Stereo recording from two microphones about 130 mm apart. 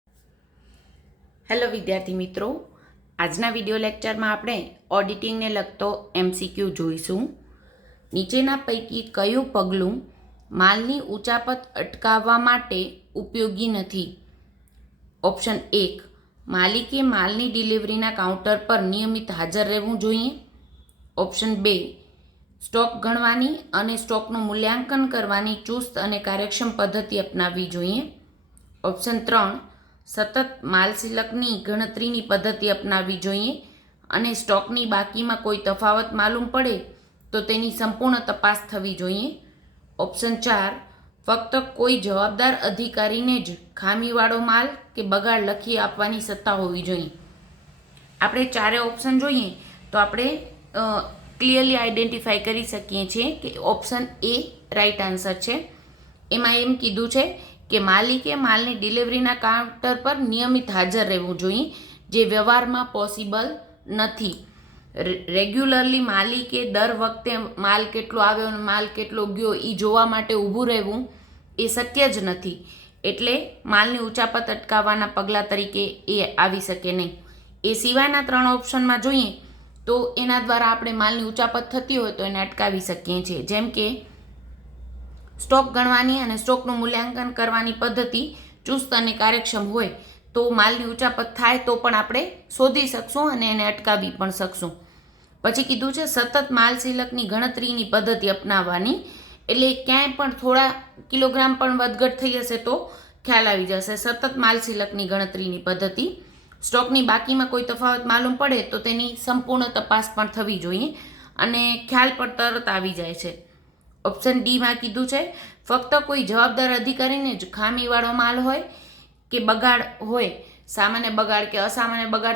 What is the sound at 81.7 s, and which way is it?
A woman's voice, 30° right (ahead or behind).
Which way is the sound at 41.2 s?
30° right (ahead or behind).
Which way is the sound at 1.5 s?
15° right (ahead or behind).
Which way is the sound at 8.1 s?
30° right (ahead or behind).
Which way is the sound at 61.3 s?
25° right (ahead or behind).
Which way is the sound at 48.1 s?
15° right (ahead or behind).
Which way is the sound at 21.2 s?
30° right (ahead or behind).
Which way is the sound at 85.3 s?
20° right (ahead or behind).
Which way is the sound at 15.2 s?
25° right (ahead or behind).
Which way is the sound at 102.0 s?
25° right (ahead or behind).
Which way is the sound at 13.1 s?
40° right (ahead or behind).